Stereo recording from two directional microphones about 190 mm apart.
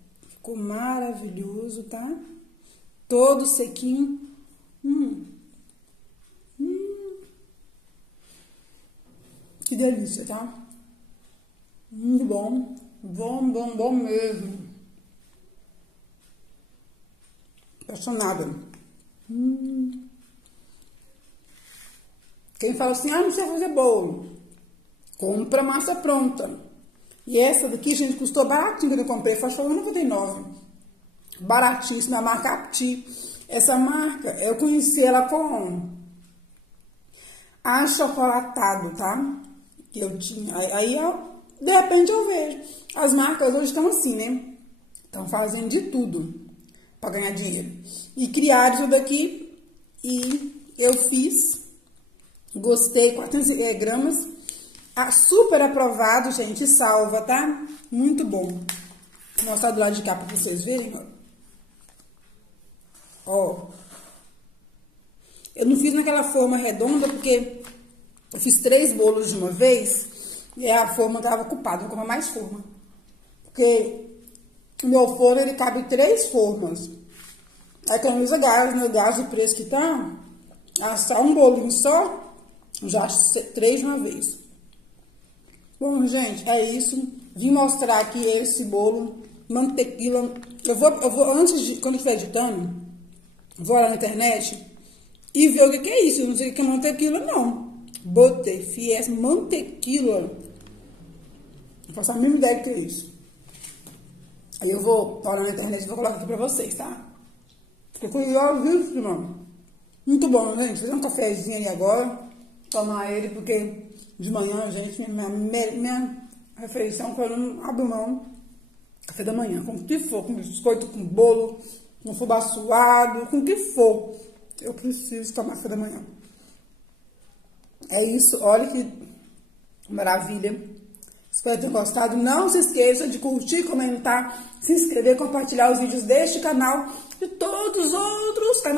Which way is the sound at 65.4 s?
35° left (ahead or behind).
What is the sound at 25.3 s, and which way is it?
A woman's voice, 25° left (ahead or behind).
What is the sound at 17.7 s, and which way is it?
A woman's voice, 20° left (ahead or behind).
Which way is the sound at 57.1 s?
35° left (ahead or behind).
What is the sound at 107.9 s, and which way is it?
A woman's voice, 15° left (ahead or behind).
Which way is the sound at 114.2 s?
25° left (ahead or behind).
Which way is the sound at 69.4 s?
15° left (ahead or behind).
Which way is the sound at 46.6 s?
20° left (ahead or behind).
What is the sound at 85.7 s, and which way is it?
A woman's voice, 25° left (ahead or behind).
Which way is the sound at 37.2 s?
20° left (ahead or behind).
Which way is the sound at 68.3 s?
30° left (ahead or behind).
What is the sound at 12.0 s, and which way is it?
A woman's voice, 25° left (ahead or behind).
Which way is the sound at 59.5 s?
25° left (ahead or behind).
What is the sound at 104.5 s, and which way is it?
A woman's voice, 20° left (ahead or behind).